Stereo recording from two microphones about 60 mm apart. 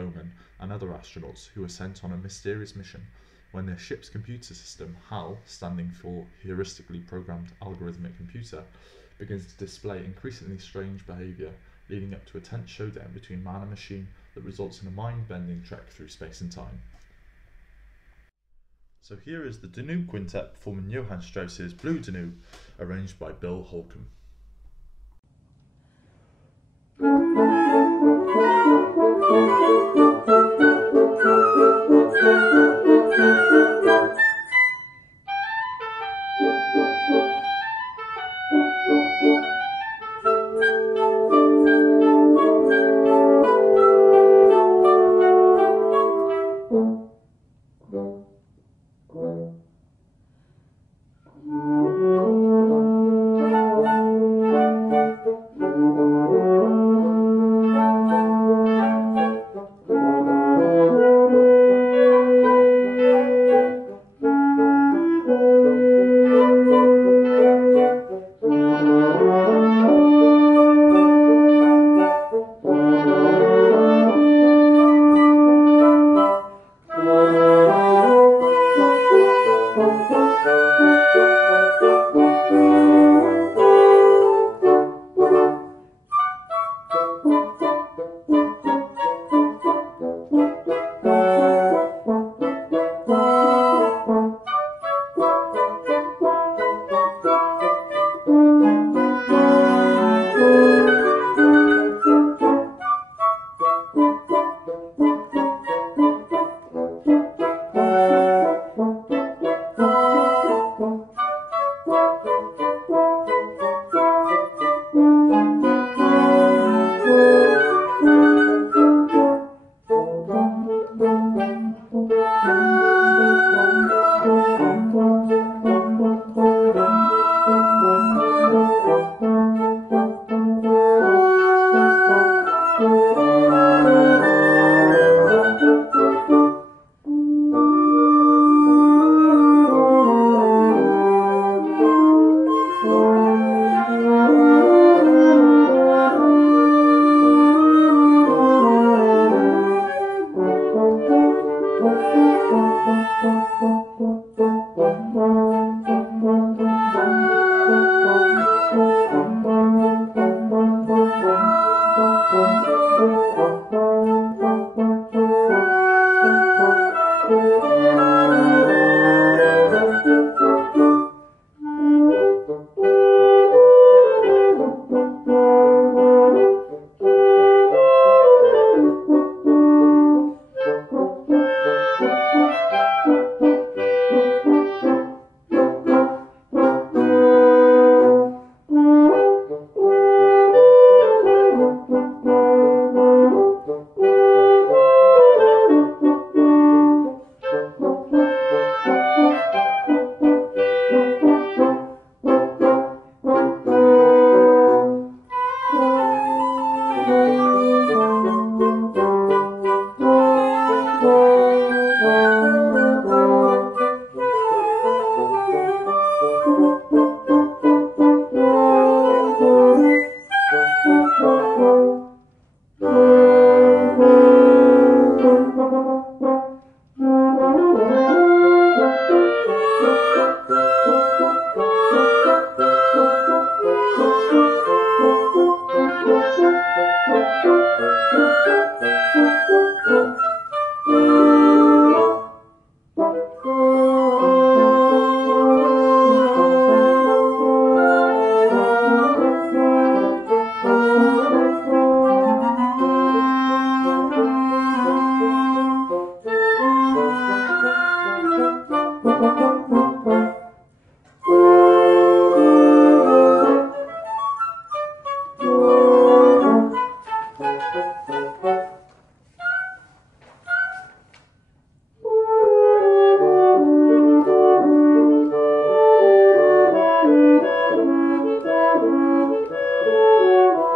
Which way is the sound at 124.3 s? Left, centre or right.
Right.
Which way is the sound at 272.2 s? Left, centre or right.
Left.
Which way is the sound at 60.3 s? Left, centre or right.
Left.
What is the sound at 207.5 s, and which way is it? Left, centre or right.
Music, right.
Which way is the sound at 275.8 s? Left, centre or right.
Centre.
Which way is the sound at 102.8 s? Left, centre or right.
Right.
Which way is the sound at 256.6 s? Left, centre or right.
Right.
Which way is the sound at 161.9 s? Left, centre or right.
Right.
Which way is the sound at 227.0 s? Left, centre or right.
Left.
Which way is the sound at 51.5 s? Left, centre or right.
Left.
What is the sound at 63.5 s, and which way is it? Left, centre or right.
Clarinet, left.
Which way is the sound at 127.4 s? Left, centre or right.
Left.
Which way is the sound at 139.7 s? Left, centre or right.
Right.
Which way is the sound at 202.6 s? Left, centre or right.
Centre.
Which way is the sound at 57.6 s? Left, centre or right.
Right.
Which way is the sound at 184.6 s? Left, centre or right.
Centre.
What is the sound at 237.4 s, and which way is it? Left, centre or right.
Music, left.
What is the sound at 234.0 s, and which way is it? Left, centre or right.
Music, left.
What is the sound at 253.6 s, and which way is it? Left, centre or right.
Brass instrument, left.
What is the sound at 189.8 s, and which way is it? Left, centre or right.
French horn, left.